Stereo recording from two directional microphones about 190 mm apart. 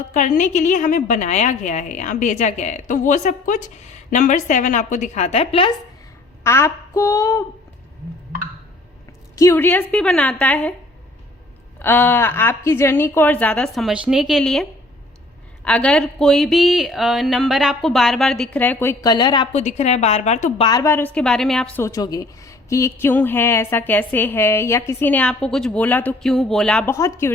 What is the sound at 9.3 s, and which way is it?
A woman's voice, 15° left (ahead or behind).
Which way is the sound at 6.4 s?
15° left (ahead or behind).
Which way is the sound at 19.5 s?
35° left (ahead or behind).